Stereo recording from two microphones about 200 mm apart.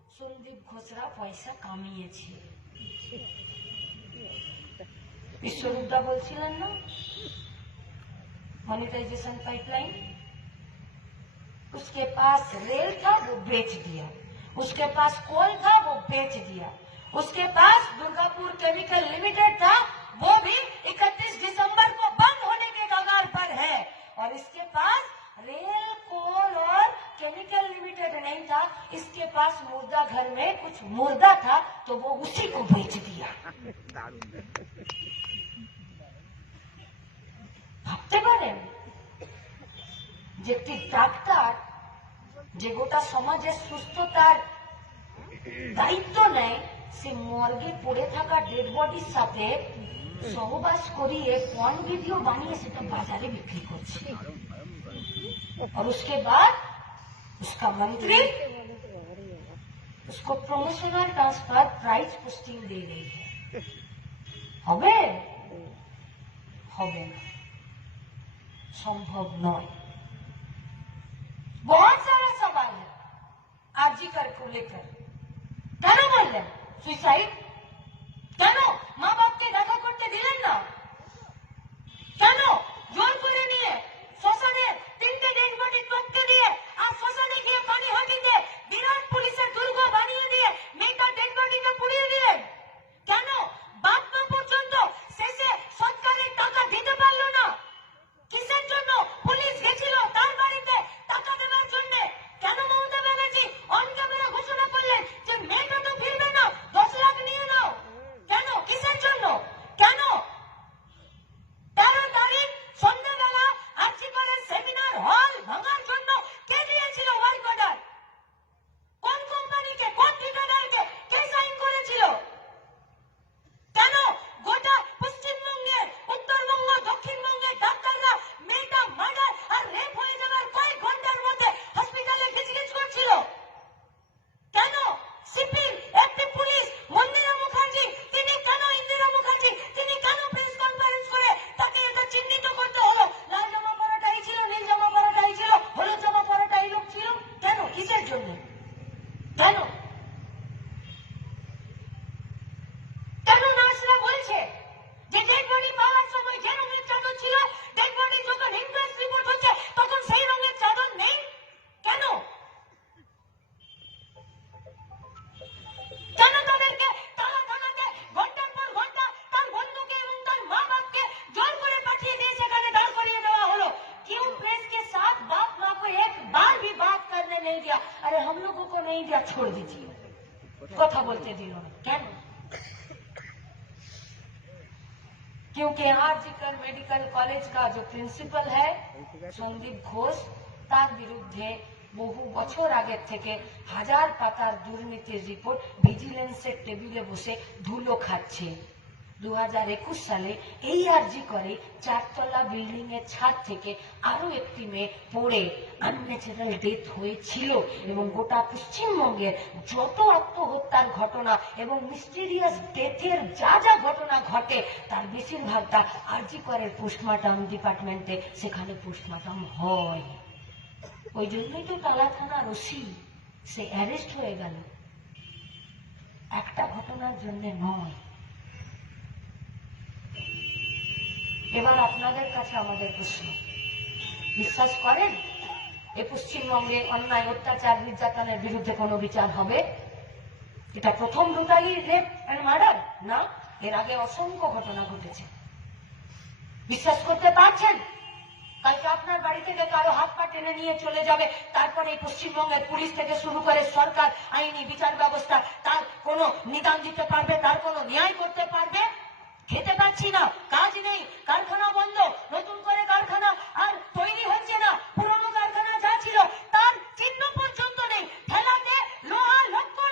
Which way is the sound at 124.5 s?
15° left (ahead or behind).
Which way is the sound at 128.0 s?
15° left (ahead or behind).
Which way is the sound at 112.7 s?
15° left (ahead or behind).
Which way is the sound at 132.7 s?
15° right (ahead or behind).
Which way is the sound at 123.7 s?
15° left (ahead or behind).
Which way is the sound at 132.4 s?
15° left (ahead or behind).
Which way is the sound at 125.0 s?
15° left (ahead or behind).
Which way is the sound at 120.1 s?
15° left (ahead or behind).